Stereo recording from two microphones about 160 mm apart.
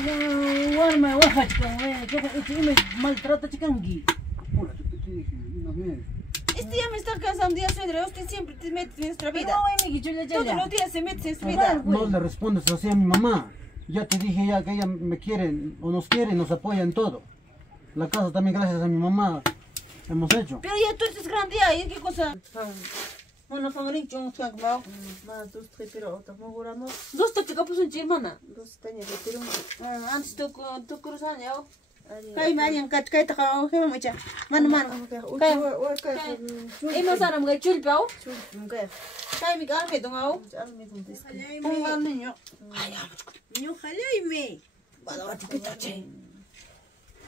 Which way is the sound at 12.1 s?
10° right (ahead or behind).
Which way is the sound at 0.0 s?
20° left (ahead or behind).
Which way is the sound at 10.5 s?
5° left (ahead or behind).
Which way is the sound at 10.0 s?
25° left (ahead or behind).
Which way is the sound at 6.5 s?
Centre (ahead or behind).